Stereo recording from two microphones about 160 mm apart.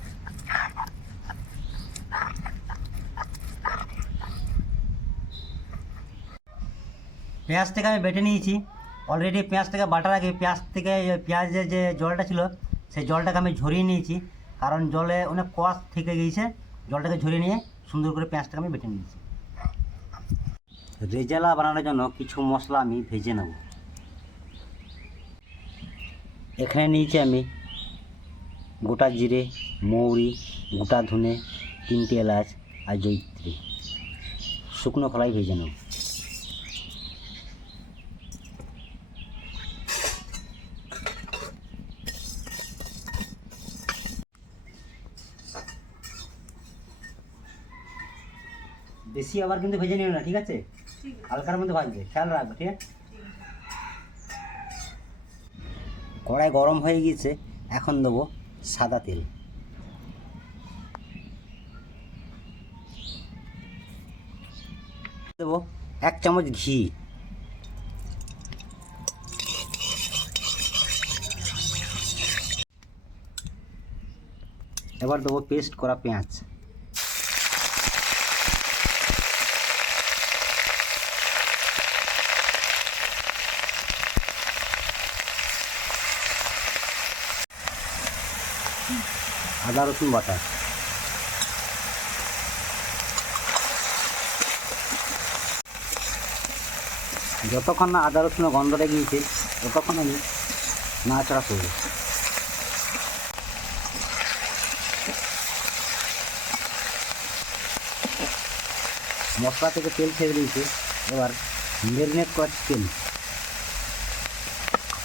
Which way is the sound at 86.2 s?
5° left (ahead or behind).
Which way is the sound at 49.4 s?
15° left (ahead or behind).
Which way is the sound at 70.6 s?
10° left (ahead or behind).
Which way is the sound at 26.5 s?
40° left (ahead or behind).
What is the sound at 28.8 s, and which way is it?
Speech, 35° left (ahead or behind).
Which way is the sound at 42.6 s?
35° left (ahead or behind).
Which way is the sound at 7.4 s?
5° left (ahead or behind).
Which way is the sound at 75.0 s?
15° left (ahead or behind).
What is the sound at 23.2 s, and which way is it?
Speech, 15° left (ahead or behind).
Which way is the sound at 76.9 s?
Centre (ahead or behind).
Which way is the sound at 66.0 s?
25° left (ahead or behind).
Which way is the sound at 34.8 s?
35° left (ahead or behind).